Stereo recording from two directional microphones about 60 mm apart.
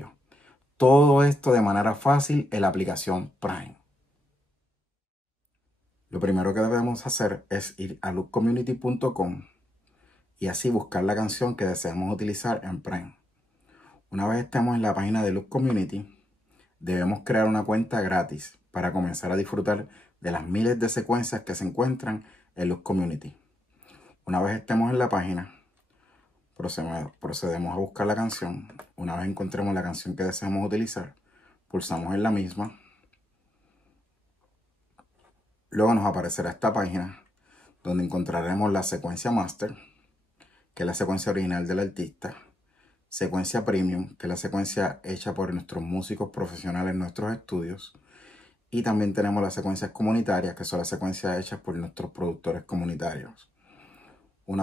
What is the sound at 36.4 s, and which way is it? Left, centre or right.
Speech, centre.